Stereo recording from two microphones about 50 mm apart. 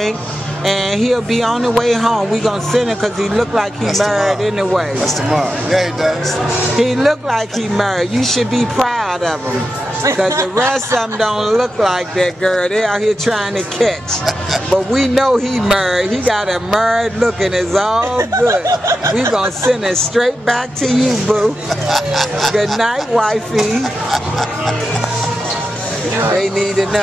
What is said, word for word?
and he'll be on the way home. We gonna send him because he look like he That's married anyway. That's tomorrow. Yeah, he does. He look like he married. You should be proud of him because the rest of them don't look like that, girl. They out here trying to catch. But we know he married. He got a married look and it's all good. We gonna send it straight back to you, boo. Good night, wifey. They need to know.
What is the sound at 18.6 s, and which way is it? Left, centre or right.
Snicker, right.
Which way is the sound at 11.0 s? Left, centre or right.
Centre.